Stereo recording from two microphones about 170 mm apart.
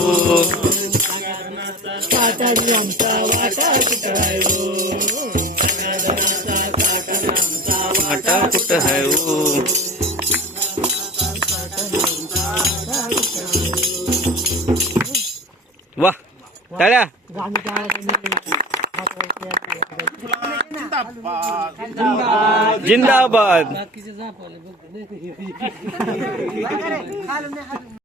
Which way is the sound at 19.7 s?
90° right.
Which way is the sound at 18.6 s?
60° right (ahead or behind).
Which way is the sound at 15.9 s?
10° right (ahead or behind).